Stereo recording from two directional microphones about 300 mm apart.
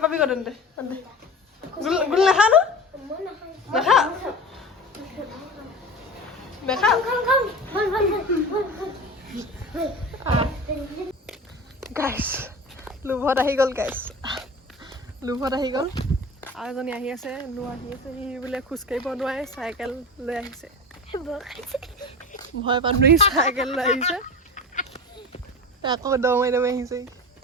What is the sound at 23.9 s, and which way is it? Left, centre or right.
Speech, left.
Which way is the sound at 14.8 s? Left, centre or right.
Centre.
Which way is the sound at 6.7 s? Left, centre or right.
Centre.